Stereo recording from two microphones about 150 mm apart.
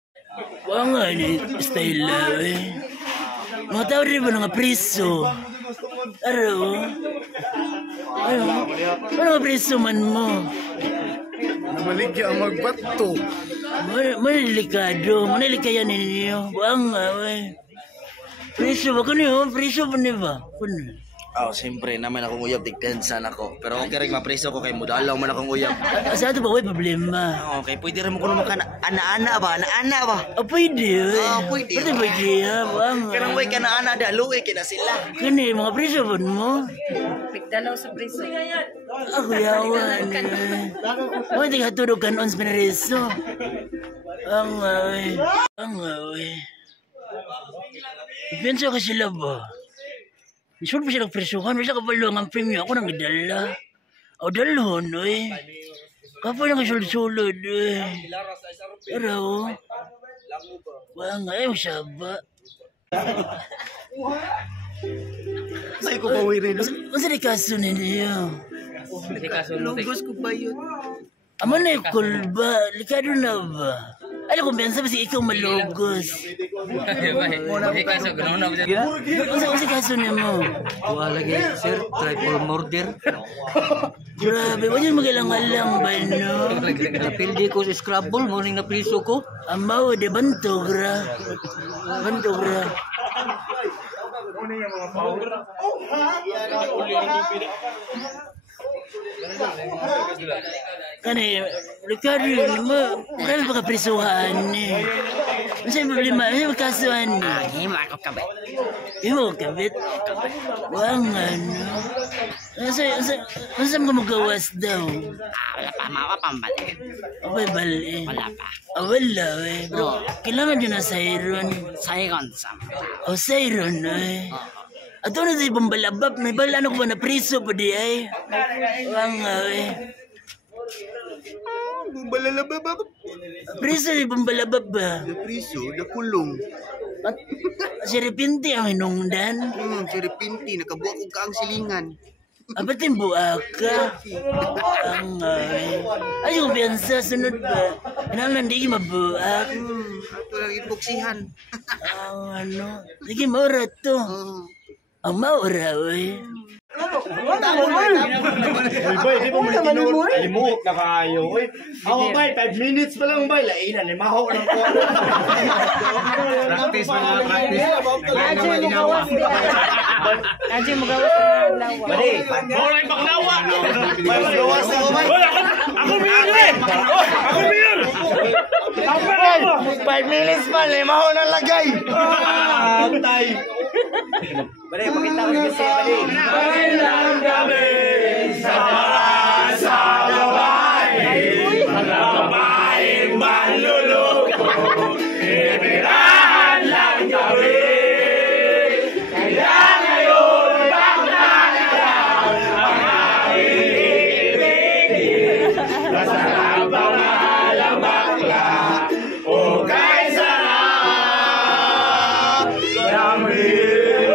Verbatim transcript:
Wa nga ni style eh. Mga tao rin ba nga preso? Aro? Ano? Ano nga preso man mo? Namaligya ang magbato. Manilikado. Manilikaya ninyo. Wa nga eh. Preso ba? Kano preso ba ni ba? Kano? Oh, siyempre naman akong uyab, tigtensan ako. Pero okay rin mapreso ko kay mudalaw man akong uyab. Sa ato ba, may problema? Okay, pwede rin mo kung naman ka ana-ana ba? Ana-ana ba? Ah, pwede. Ah, pwede. Pwede, pwede. Kanang way ka na-ana, daluwi, kina sila. Kani, mga preso ba mo? Pigdalaw sa preso. Ako yawan. Pwede ka tulog ka noon sa pinareso. Ang ay. Ang ay. Ipenso ka sila ba? Isun pa siya nagpresuhan, may siya kapalo ang premyo ako nang idala. O dalhon, eh. Kapal nang isulod-sulod, eh. Pero, wala nga, eh, masaba. Sa'yo ko pa uwi rin. Masa di kaso ninyo? Lugos ko ba yun? Ama na yung kulba, likado na ba? Ano kumpiyansa ba si ikaw malugos? Hindi kaso, gano'n na ba siya? Ano si kaso niya mo? Wala lagi, sir, triple murder. Grabe, wala yung magalang-alang ba, no? Napildi ko sa Scrabble, morning na priso ko. Amaw, de bantogra. Bantogra. Kani, Ricardo, mo, kailan ba kaprisuhan eh? Masaya problema, masaya magkasuhan eh. Ah, himo ako kabit. Himo kabit? Wang ano? Masaya, masaya mo magawas daw? Ah, wala pa, mawa pa mbali. Okay, bali. Wala pa. Ah, wala eh. Bro, kailangan din na Sayron. Sayron sama. Oh, Sayron eh. Ato na sa pambalabap, may bala ano ko ba na priso pa di ay? Wang eh. Pambalabap? Priso di pambalabap ba? Na priso, na kulong. Si Repinti ang hinungdan? Hmm, si Repinti, nakabuha ko ka ang silingan. Apat yung buha ka? Ang ay. Ay, yung piyansa, sunod ba? Hinangan di mabuha. Hmm, ato lang ipoksihan. Ang ano? Sige, maura to. Oo. Ang maura, oy. Bay, di ba mo nakinod? Alimuot na kayo, oy. Ako, bay, five minutes pa lang, bay. Lainan, eh, maho lang ko. Practice, mga practice. Nagano malinawa. Nandiyo magawas ng lawa. Bali, wala yung baklawa. Magawas ako, bay. Ako mayor, eh. Ako mayor. Five minutes pa, limaho na lagay. Ah, tay. Bali, pakita ko kasi, bali. Kailang gabi sa para sa babae, mga babaeng manluloko, inibirahan lang kami. Kaya ngayon, bakla na lang ang aming ibigin. Masarap ang alam bakla, o kay sarap.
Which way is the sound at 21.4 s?
20° right (ahead or behind).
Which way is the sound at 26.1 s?
10° left (ahead or behind).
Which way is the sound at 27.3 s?
35° right (ahead or behind).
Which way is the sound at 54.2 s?
Centre (ahead or behind).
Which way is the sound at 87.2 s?
30° right (ahead or behind).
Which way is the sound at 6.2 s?
5° left (ahead or behind).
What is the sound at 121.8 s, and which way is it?
Speech, 30° right (ahead or behind).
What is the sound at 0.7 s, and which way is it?
Speech, 5° right (ahead or behind).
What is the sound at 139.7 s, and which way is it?
Speech, 30° right (ahead or behind).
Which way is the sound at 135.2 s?
25° right (ahead or behind).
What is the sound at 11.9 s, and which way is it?
A man's voice, 20° right (ahead or behind).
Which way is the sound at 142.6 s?
5° left (ahead or behind).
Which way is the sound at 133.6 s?
5° left (ahead or behind).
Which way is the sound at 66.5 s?
15° left (ahead or behind).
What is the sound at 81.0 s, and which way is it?
Speech, 25° right (ahead or behind).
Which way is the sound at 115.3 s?
25° right (ahead or behind).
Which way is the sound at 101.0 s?
5° left (ahead or behind).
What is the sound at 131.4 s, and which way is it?
Speech, 20° right (ahead or behind).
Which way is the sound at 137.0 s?
5° left (ahead or behind).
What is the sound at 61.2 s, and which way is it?
A man's voice, 10° right (ahead or behind).